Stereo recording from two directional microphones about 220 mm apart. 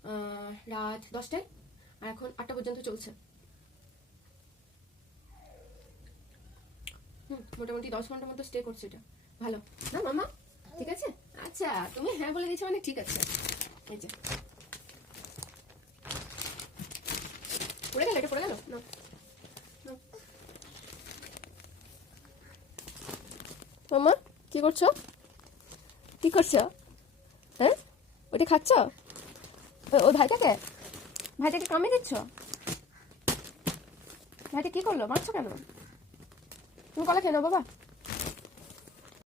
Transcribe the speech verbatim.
রাত দশটায়, আর এখন আটটা পর্যন্ত চলছে। হুম মোটামুটি দশ ঘন্টার মতো স্টে করছে, এটা ভালো না মামা? ঠিক আছে, আচ্ছা তুমি হ্যাঁ বলে দিয়েছো মানে ঠিক আছে। এই যে পড়ে গেল, এটা পড়ে গেল না, মামা কি করছো? কি করছো? হ্যাঁ ওটা খাচ্ছ? ওই ভাইটাকে ভাইটাকে কামিয়ে দিচ্ছ? ভাইটা কি করলো? মারছো কেন? তুমি কলা খেয়ে নাও বাবা।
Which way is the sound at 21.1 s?
50° left (ahead or behind).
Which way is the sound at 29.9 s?
25° left (ahead or behind).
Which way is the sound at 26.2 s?
25° left (ahead or behind).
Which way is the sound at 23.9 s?
25° left (ahead or behind).